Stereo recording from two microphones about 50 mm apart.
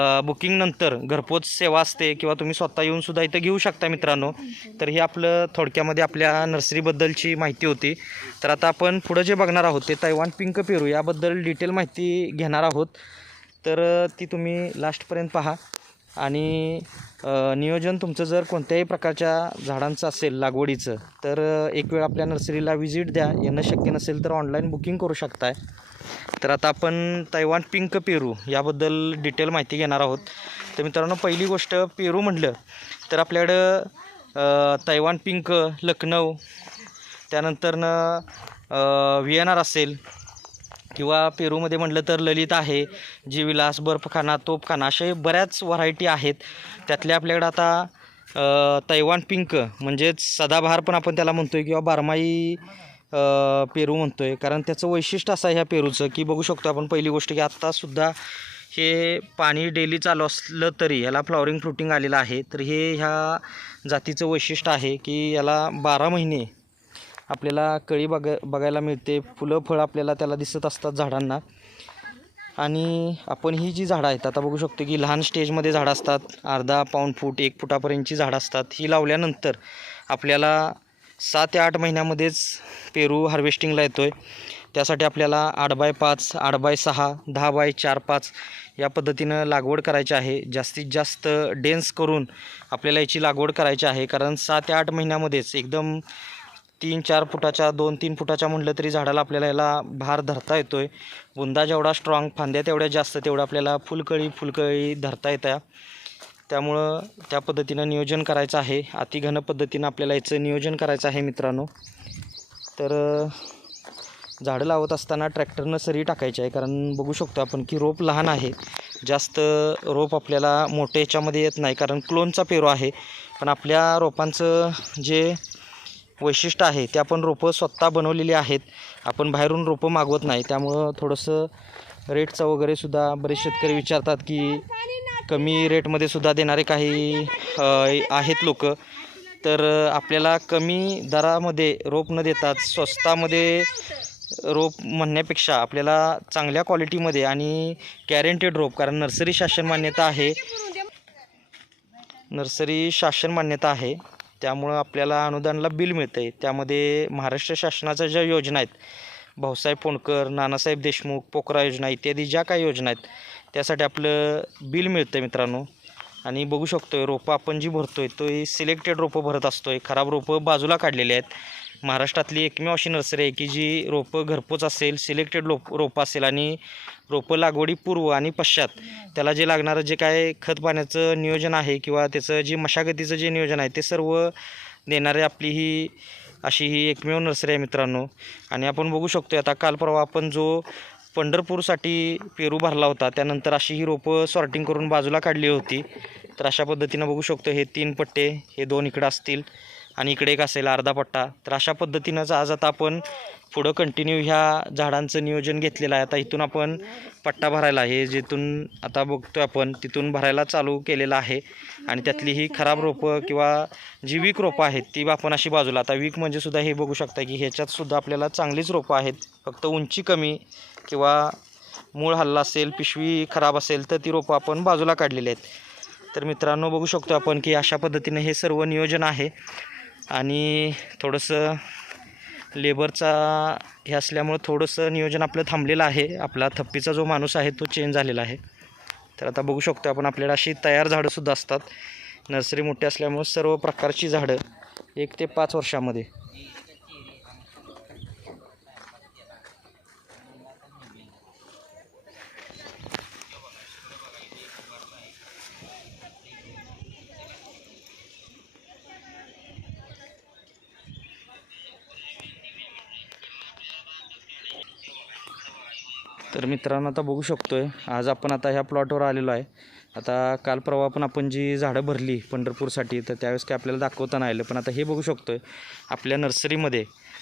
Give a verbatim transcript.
Booking नंतर घरपोच सेवा असते किंवा तुम्ही स्वतः येऊन सुद्धा इथं घेऊ शकता मित्रांनो. तर हे आपलं थोडक्यामध्ये आपल्या नर्सरीबद्दलची माहिती होती. तर आता आपण पुढं जे बघणार आहोत ते तैवान पिंक पेरू याबद्दल डिटेल माहिती घेणार आहोत. तर ती तुम्ही लास्टपर्यंत पहा. आणि नियोजन तुमचं जर कोणत्याही प्रकारच्या झाडांचं असेल लागवडीचं तर एक वेळ आपल्या नर्सरीला व्हिजिट द्या. येणं शक्य नसेल तर ऑनलाईन बुकिंग करू शकताय. तर आता आपण तैवान पिंक पेरू याबद्दल डिटेल माहिती घेणार आहोत. तर मित्रांनो पहिली गोष्ट पेरू म्हटलं तर आपल्याकडं तैवान पिंक लखनौ त्यानंतरनं व्हिएनआर असेल किंवा पेरूमध्ये म्हटलं तर ललित आहे, जी विलास, बर्फखाना, तोपखाना असे बऱ्याच व्हरायटी आहेत. त्यातल्या आपल्याकडं आता तैवान पिंक म्हणजेच सदाबहार पण आपण त्याला म्हणतो आहे किंवा बारमाही पेरू म्हणतो आहे. कारण त्याचं वैशिष्ट्य असं आहे ह्या पेरूचं की बघू शकतो आपण पहिली गोष्ट की आत्तासुद्धा हे पाणी डेली चालू असलं तरी याला फ्लॉवरिंग फ्रुटिंग आलेलं आहे. तर हे ह्या जातीचं वैशिष्ट्य आहे की याला बारा महिने आपल्याला कळी बघ बघायला मिळते. फुलं फळं आपल्याला त्याला दिसत असतात झाडांना. आणि आपण ही जी झाडं आहेत आता बघू शकतो की लहान स्टेजमध्ये झाडं असतात, अर्धा पाऊण फूट एक फुटापर्यंतची झाडं असतात. ही लावल्यानंतर आपल्याला सात ते आठ महिन्यामध्येच पेरू हार्वेस्टिंगला येतो आहे. त्यासाठी आपल्याला आठ बाय पाच, आठ बाय सहा, दहा बाय चार पाच या पद्धतीनं लागवड करायची आहे. जास्तीत जास्त डेन्स करून आपल्याला याची लागवड करायची आहे. कारण सात ते आठ महिन्यामध्येच एकदम तीन चार फुटाच्या दोन तीन फुटाच्या म्हटलं तरी झाडाला आपल्याला याला भार धरता येतो आहे. बुंदा जेवढा स्ट्रॉंग, फांद्या तेवढ्या जास्त, तेवढं आपल्याला फुलकळी फुलकळी धरता येतं. त्यामुळं त्या पद्धतीनं नियोजन करायचं आहे. अतिघन पद्धतीनं आपल्याला याचं नियोजन करायचं आहे मित्रांनो. तर झाडं लावत असताना ट्रॅक्टरनं सरी टाकायची आहे. कारण बघू शकतो आपण की रोप लहान आहे, जास्त रोप आपल्याला मोठे ह्याच्यामध्ये येत नाही कारण क्लोनचा पेरू आहे. पण आपल्या रोपांचं जे वैशिष्ट्य आहे ते आपण रोपं स्वतः बनवलेली आहेत. आपण बाहेरून रोपं मागवत नाही. त्यामुळं थोडंसं रेटचं वगैरेसुद्धा बरेच शेतकरी विचारतात की कमी रेटमध्ये सुद्धा देणारे काही आहेत लोक. तर आपल्याला कमी दरामध्ये रोप न देतात स्वस्तामध्ये रोप म्हणण्यापेक्षा आपल्याला चांगल्या क्वालिटीमध्ये आणि गॅरंटेड रोप, कारण नर्सरी शासन मान्यता आहे नर्सरी शासन मान्यता आहे त्यामुळं आपल्याला अनुदानाला बिल मिळतं आहे. त्यामध्ये महाराष्ट्र शासनाच्या ज्या योजना आहेत, भाऊसाहेब फोंडकर, नानासाहेब देशमुख, पोकरा योजना इत्यादी ज्या काही योजना आहेत त्यासाठी आपलं बिल मिळतं आहे मित्रांनो. आणि बघू शकतो आहे रोपं आपण जी भरतो आहे तो सिलेक्टेड रोपं भरत असतो आहे. खराब रोपं बाजूला काढलेले आहेत. महाराष्ट्रातली एकमेव अशी नर्सरी आहे की जी रोपं घरपोच असेल, सिलेक्टेड लोप रोपं असेल आणि रोपं लागवडी पूर्व आणि पश्चात त्याला जे लागणारं जे काय खत पाण्याचं नियोजन आहे किंवा त्याचं जे मशागतीचं जे नियोजन आहे ते सर्व देणारे आपली ही अशी ही एकमेव नर्सरी आहे मित्रांनो. आणि आपण बघू शकतो आता काल परवा आपण जो पंढरपूरसाठी पेरू भरला होता त्यानंतर अशी ही रोपं सॉर्टिंग करून बाजूला काढली होती. तर अशा पद्धतीनं बघू शकतो हे तीन पट्टे, हे दोन इकडं असतील आणि इकडे एक असेल अर्धा पट्टा. तर अशा पद्धतीनंच आज आता आपण पुढं कंटिन्यू ह्या झाडांचं नियोजन घेतलेलं आहे. आता इथून आपण पट्टा भरायला हे जिथून आता बघतो आपण तिथून भरायला चालू केलेलं आहे. आणि त्यातली ही खराब रोपं किंवा जी वीक रोपं आहेत ती आपण अशी बाजूला, आता वीक म्हणजे सुद्धा हे बघू शकता की ह्याच्यातसुद्धा आपल्याला चांगलीच रोपं आहेत. फक्त उंची कमी किंवा मूळ हल्ला असेल, पिशवी खराब असेल तर ती रोपं आपण बाजूला काढलेली आहेत. तर मित्रांनो बघू शकतो आपण की अशा पद्धतीने हे सर्व नियोजन आहे. आणि थोडंसं लेबरचा हे असल्यामुळं थोडंसं नियोजन आपलं थांबलेलं आहे. आपला थप्पीचा जो माणूस आहे तो चेंज झालेला आहे. तर आता बघू शकतो आपण आपल्याला अशी तयार झाडंसुद्धा असतात. नर्सरी मोठी असल्यामुळं सर्व प्रकारची झाडं एक ते पाच वर्षामध्ये तर मित्रांनो आता बघू शकतो आहे आज आपण आता ह्या प्लॉटवर आलेलो आहे. आता काल परवा पण आपण जी झाडं भरली पंढरपूरसाठी तर त्यावेळेस काय आपल्याला दाखवता नाही आलं. पण आता हे बघू शकतो आहे आपल्या नर्सरीमध्ये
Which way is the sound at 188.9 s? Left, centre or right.
Right.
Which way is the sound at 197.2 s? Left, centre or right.
Right.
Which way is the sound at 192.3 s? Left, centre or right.
Right.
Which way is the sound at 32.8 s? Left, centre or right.
Right.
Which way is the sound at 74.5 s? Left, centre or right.
Right.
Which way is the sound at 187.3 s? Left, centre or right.
Right.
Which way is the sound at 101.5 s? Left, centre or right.
Right.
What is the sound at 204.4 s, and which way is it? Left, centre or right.
Speech, right.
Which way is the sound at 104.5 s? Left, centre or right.
Right.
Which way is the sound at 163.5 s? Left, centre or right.
Right.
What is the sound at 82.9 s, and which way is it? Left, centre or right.
Speech, right.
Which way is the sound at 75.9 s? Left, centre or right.
Right.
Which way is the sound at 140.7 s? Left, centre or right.
Right.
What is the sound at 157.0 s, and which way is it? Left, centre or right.
Speech, right.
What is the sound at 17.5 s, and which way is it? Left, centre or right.
Speech, centre.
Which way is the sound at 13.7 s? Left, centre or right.
Left.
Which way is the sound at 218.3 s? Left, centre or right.
Right.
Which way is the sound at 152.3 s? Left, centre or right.
Right.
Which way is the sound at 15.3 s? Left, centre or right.
Centre.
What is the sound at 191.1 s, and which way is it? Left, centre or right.
A man's voice, right.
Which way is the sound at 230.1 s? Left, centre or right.
Right.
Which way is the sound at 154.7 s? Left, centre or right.
Right.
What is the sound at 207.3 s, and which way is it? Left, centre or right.
Speech, centre.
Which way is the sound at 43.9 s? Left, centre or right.
Centre.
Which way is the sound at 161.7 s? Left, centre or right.
Right.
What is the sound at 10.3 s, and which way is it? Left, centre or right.
Speech, left.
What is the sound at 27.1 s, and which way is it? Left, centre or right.
Speech, right.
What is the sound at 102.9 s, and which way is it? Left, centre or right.
Speech, right.